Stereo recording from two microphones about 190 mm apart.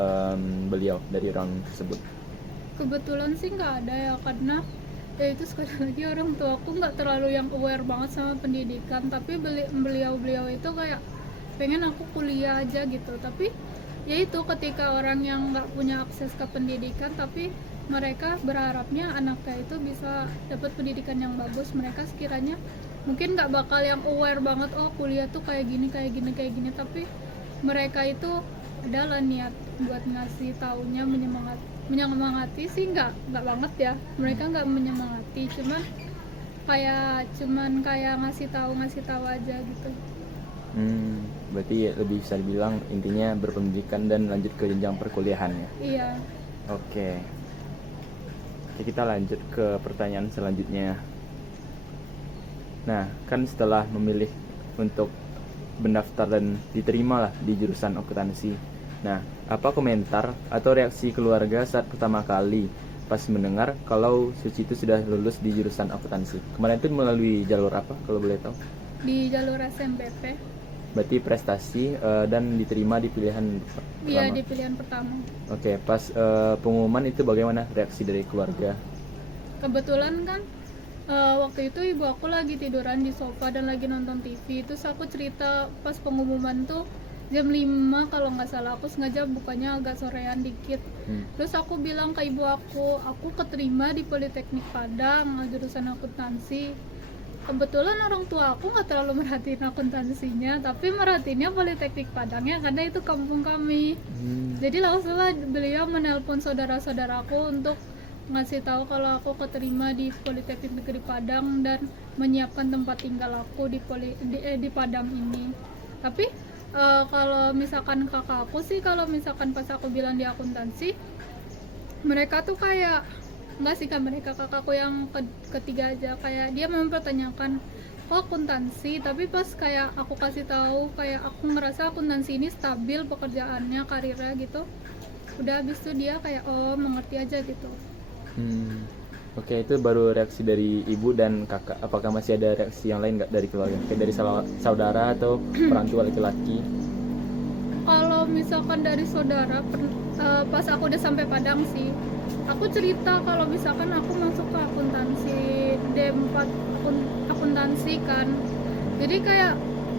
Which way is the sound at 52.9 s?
15° right (ahead or behind).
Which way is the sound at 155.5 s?
60° right (ahead or behind).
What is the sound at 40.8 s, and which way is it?
Music, 20° right (ahead or behind).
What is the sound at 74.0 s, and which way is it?
A woman's voice, 60° right (ahead or behind).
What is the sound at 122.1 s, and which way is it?
A woman's voice, 60° right (ahead or behind).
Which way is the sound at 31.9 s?
60° right (ahead or behind).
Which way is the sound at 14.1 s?
60° right (ahead or behind).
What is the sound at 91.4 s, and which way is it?
A woman's voice, 60° right (ahead or behind).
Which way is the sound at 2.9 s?
60° right (ahead or behind).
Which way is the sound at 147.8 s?
55° right (ahead or behind).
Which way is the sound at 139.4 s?
20° right (ahead or behind).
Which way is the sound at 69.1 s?
60° right (ahead or behind).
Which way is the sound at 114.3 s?
60° right (ahead or behind).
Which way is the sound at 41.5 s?
15° right (ahead or behind).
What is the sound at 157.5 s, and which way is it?
Speech, 60° right (ahead or behind).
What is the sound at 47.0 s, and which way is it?
Speech, 15° right (ahead or behind).